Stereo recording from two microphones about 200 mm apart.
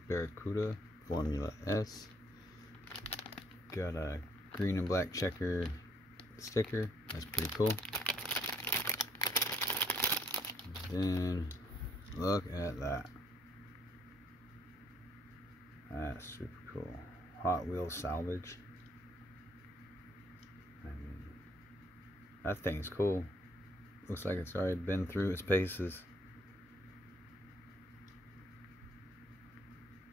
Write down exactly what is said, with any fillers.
Barracuda Formula S. Got a green and black checker sticker. That's pretty cool. And then look at that. That's super cool. Hot Wheels salvage. I mean, that thing's cool. Looks like it's already been through its paces.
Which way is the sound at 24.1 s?
10° left (ahead or behind).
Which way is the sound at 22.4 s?
10° left (ahead or behind).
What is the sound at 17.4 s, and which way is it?
Speech, 15° left (ahead or behind).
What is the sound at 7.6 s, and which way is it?
Crumpling, 10° left (ahead or behind).